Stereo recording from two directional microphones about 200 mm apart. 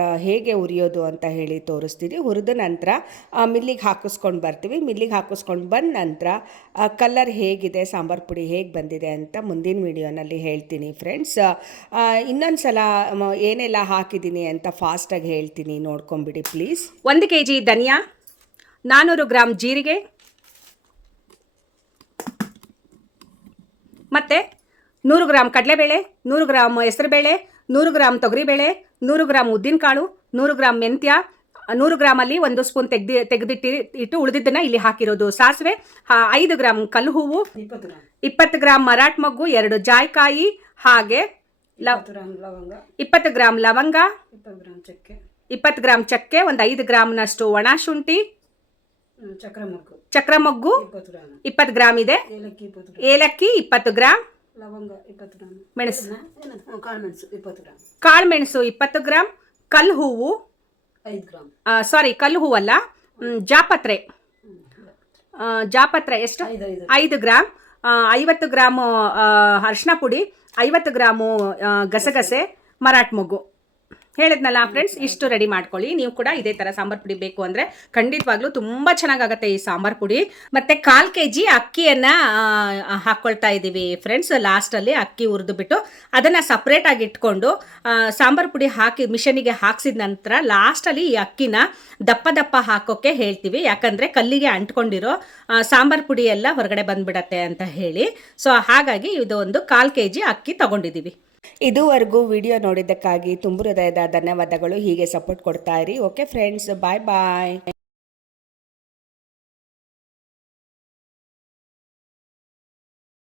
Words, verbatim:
ಹೇಗೆ ಹುರಿಯೋದು ಅಂತ ಹೇಳಿ ತೋರಿಸ್ತೀವಿ. ಹುರಿದ ನಂತರ ಮಿಲ್ಲಿಗೆ ಹಾಕಿಸ್ಕೊಂಡು ಬರ್ತೀವಿ. ಮಿಲ್ಲಿಗೆ ಹಾಕಿಸ್ಕೊಂಡು ಬಂದ ನಂತರ ಕಲರ್ ಹೇಗಿದೆ, ಸಾಂಬಾರು ಪುಡಿ ಹೇಗೆ ಬಂದಿದೆ ಅಂತ ಮುಂದಿನ ವಿಡಿಯೋನಲ್ಲಿ ಹೇಳ್ತೀನಿ ಫ್ರೆಂಡ್ಸ್. ಇನ್ನೊಂದು ಸಲ ಏನೆಲ್ಲ ಹಾಕಿದ್ದೀನಿ ಅಂತ ಫಾಸ್ಟಾಗಿ ಹೇಳ್ತೀನಿ, ನೋಡ್ಕೊಂಬಿಡಿ ಪ್ಲೀಸ್. ಒಂದು ಕೆ ಜಿ ಧನಿಯಾ, ನಾನ್ನೂರು ಗ್ರಾಮ್ ಜೀರಿಗೆ ಮತ್ತು ನೂರು ಗ್ರಾಮ್ ಕಡಲೆಬೇಳೆ, ನೂರು ಗ್ರಾಮ್ ಹೆಸರುಬೇಳೆ, ನೂರು ಗ್ರಾಮ್ ತೊಗರಿಬೇಳೆ, ನೂರು ಗ್ರಾಮ್ ಉದ್ದಿನಕಾಳು, ನೂರು ಗ್ರಾಮ್ ಮೆಂತ್ಯ, ನೂರು ಗ್ರಾಮಲ್ಲಿ ಒಂದು ಸ್ಪೂನ್ ತೆಗ್ದು ತೆಗೆದಿಟ್ಟು ಇಟ್ಟು ಉಳಿದಿದ್ದನ್ನು ಇಲ್ಲಿ ಹಾಕಿರೋದು. ಸಾಸಿವೆ, ಐದು ಗ್ರಾಮ್ ಕಲ್ಲು ಹೂವು, ಇಪ್ಪತ್ತು ಗ್ರಾಮ್ ಮರಾಠ ಮೊಗ್ಗು, ಎರಡು ಜಾಯ್ಕಾಯಿ, ಹಾಗೆ ಲವಂಗ, ಇಪ್ಪತ್ತು ಗ್ರಾಮ್ ಲವಂಗ, ಚಕ್ಕೆ, ಇಪ್ಪತ್ತು ಗ್ರಾಮ್ ಚಕ್ಕೆ, ಒಂದು ಐದು ಗ್ರಾಮ್ನಷ್ಟು ಒಣ ಶುಂಠಿ, ಚಕ್ರ ಮೊಗ್ಗು ಚಕ್ರ ಮೊಗ್ಗು ಇಪ್ಪತ್ತು ಗ್ರಾಮ್ ಇದೆ, ಏಲಕ್ಕಿ ಇಪ್ಪತ್ತು ಗ್ರಾಮ್, ಲವಂಗ ಇಪ್ಪತ್ತು ಗ್ರಾಮ್, ಮೆಣಸು ಕಾಳುಮೆಣಸು ಇಪ್ಪತ್ತು ಗ್ರಾಮ್, ಕಾಳುಮೆಣಸು ಇಪ್ಪತ್ತು ಗ್ರಾಮ್, ಕಲ್ಲು ಹೂವು ಐದು ಗ್ರಾಮ್, ಸಾರಿ ಕಲ್ಲು ಹೂವಲ್ಲ ಜಾಪತ್ರೆ, ಜಾಪತ್ರೆ ಎಷ್ಟು ಐದು ಗ್ರಾಮ್, ಐವತ್ತು ಗ್ರಾಮು ಅರಿಶಿನ ಪುಡಿ, ಐವತ್ತು ಗ್ರಾಮು ಗಸಗಸೆ, ಮರಾಠ ಮೊಗ್ಗು ಹೇಳಿದ್ನಲ್ಲ ಫ್ರೆಂಡ್ಸ್. ಇಷ್ಟು ರೆಡಿ ಮಾಡ್ಕೊಳ್ಳಿ. ನೀವು ಕೂಡ ಇದೇ ಥರ ಸಾಂಬಾರು ಪುಡಿ ಬೇಕು ಅಂದರೆ ಖಂಡಿತವಾಗ್ಲೂ ತುಂಬ ಚೆನ್ನಾಗಾಗುತ್ತೆ ಈ ಸಾಂಬಾರು ಪುಡಿ. ಮತ್ತು ಕಾಲು ಕೆ ಜಿ ಅಕ್ಕಿಯನ್ನು ಹಾಕ್ಕೊಳ್ತಾ ಇದ್ದೀವಿ ಫ್ರೆಂಡ್ಸ್. ಲಾಸ್ಟಲ್ಲಿ ಅಕ್ಕಿ ಹುರಿದು ಬಿಟ್ಟು ಅದನ್ನು ಸಪ್ರೇಟಾಗಿ ಇಟ್ಕೊಂಡು ಸಾಂಬಾರು ಪುಡಿ ಹಾಕಿ ಮಿಷನಿಗೆ ಹಾಕ್ಸಿದ ನಂತರ ಲಾಸ್ಟಲ್ಲಿ ಈ ಅಕ್ಕಿನ ದಪ್ಪ ದಪ್ಪ ಹಾಕೋಕ್ಕೆ ಹೇಳ್ತೀವಿ. ಯಾಕಂದರೆ ಕಲ್ಲಿಗೆ ಅಂಟ್ಕೊಂಡಿರೋ ಸಾಂಬಾರು ಪುಡಿ ಎಲ್ಲ ಹೊರಗಡೆ ಬಂದುಬಿಡತ್ತೆ ಅಂತ ಹೇಳಿ. ಸೊ ಹಾಗಾಗಿ ಇದು ಒಂದು ಕಾಲು ಕೆ ಜಿ ಅಕ್ಕಿ ತೊಗೊಂಡಿದ್ದೀವಿ. ಇದುವರೆಗೂ ವಿಡಿಯೋ ನೋಡಿದ್ದಕ್ಕಾಗಿ ತುಂಬ ಹೃದಯದ ಧನ್ಯವಾದಗಳು. ಹೀಗೆ ಸಪೋರ್ಟ್ ಕೊಡ್ತಾ ಇರಿ. ಓಕೆ ಫ್ರೆಂಡ್ಸ್, ಬಾಯ್ ಬಾಯ್.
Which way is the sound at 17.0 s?
Centre (ahead or behind).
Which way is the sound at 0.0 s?
40° right (ahead or behind).